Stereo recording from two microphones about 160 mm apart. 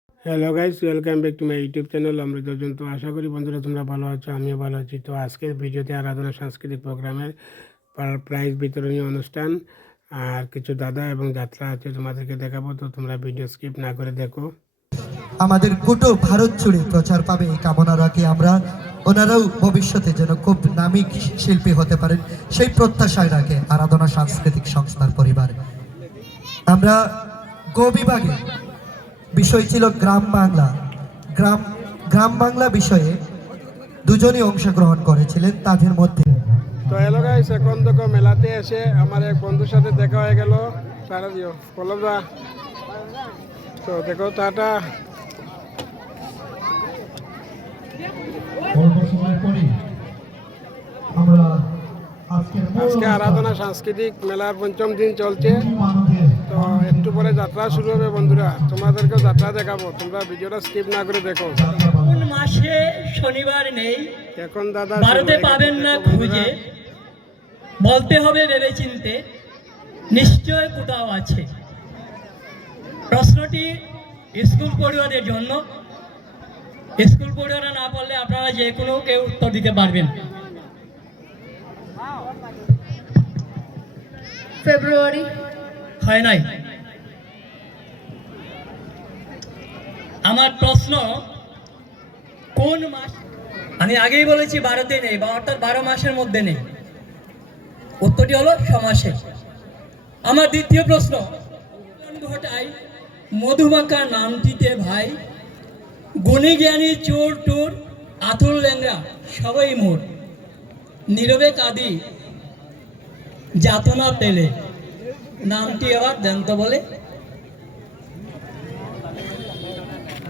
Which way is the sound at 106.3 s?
50° right (ahead or behind).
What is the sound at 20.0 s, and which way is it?
A man's voice, 20° right (ahead or behind).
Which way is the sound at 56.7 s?
Centre (ahead or behind).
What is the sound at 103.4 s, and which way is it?
Speech, 50° right (ahead or behind).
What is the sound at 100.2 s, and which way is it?
Speech, 60° right (ahead or behind).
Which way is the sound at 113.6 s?
45° right (ahead or behind).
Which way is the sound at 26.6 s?
20° right (ahead or behind).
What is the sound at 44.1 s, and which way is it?
Speech, 5° left (ahead or behind).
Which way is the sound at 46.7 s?
40° left (ahead or behind).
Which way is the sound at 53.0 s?
Centre (ahead or behind).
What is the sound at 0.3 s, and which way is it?
Speech, 15° left (ahead or behind).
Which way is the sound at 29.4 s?
15° right (ahead or behind).